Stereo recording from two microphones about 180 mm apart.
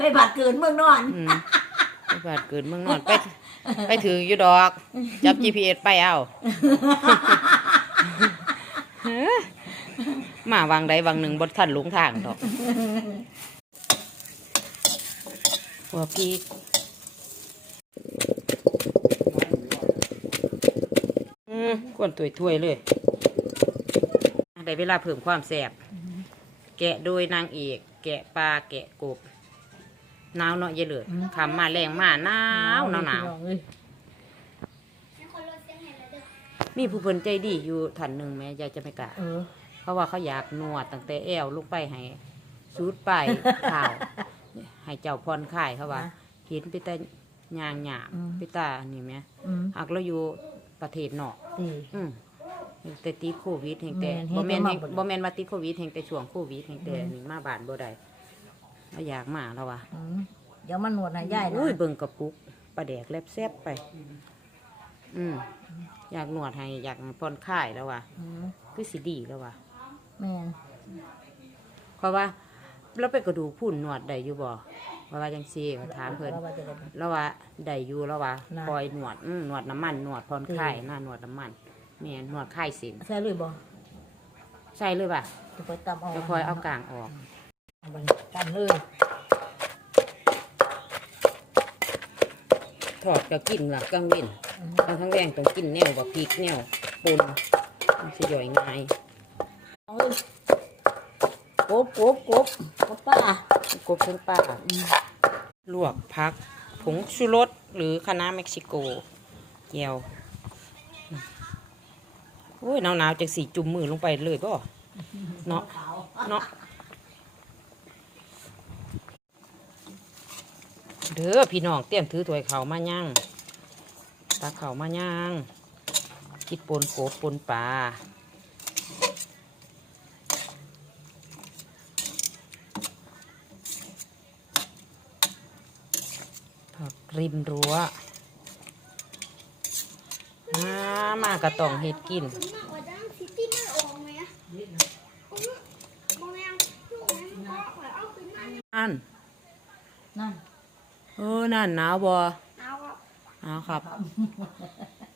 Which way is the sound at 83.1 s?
10° left (ahead or behind).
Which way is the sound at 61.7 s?
Centre (ahead or behind).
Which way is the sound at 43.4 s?
10° left (ahead or behind).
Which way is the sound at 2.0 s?
5° left (ahead or behind).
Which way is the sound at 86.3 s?
Centre (ahead or behind).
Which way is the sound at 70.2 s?
20° left (ahead or behind).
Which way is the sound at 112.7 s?
5° right (ahead or behind).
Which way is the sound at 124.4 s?
Centre (ahead or behind).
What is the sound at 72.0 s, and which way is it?
Speech, 5° right (ahead or behind).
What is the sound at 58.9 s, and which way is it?
A man's voice, centre (ahead or behind).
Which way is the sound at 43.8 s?
10° left (ahead or behind).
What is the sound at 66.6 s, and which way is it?
Speech, centre (ahead or behind).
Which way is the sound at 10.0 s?
10° left (ahead or behind).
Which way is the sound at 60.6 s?
10° left (ahead or behind).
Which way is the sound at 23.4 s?
40° left (ahead or behind).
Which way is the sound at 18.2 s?
25° left (ahead or behind).